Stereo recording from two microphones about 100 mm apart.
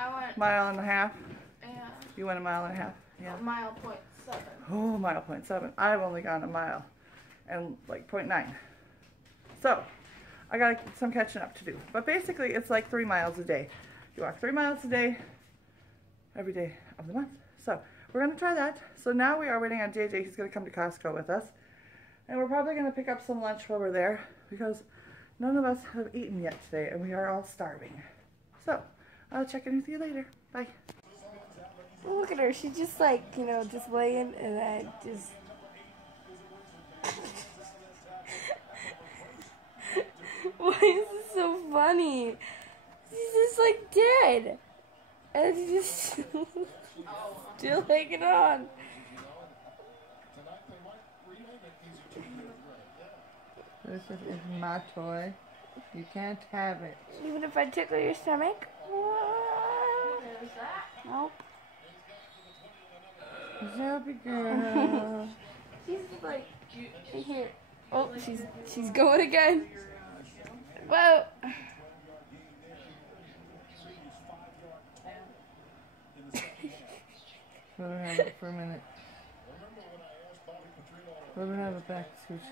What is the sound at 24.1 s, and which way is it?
Speech, 25° right (ahead or behind).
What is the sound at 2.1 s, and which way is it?
Speech, 20° right (ahead or behind).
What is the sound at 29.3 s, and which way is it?
Speech, 15° right (ahead or behind).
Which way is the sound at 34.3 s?
90° right.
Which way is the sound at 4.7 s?
15° right (ahead or behind).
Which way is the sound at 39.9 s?
90° right.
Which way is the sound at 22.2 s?
30° right (ahead or behind).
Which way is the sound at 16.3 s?
20° right (ahead or behind).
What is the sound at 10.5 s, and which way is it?
A woman's voice, 20° right (ahead or behind).